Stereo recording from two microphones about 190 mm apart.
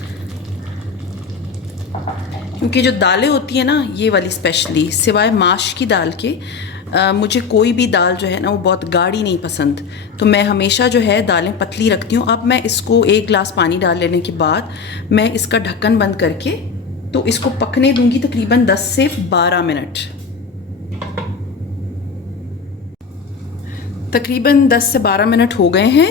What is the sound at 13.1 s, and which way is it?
A woman's voice, 65° left (ahead or behind).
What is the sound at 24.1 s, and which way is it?
A woman's voice, 55° left (ahead or behind).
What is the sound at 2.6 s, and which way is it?
Speech, 65° left (ahead or behind).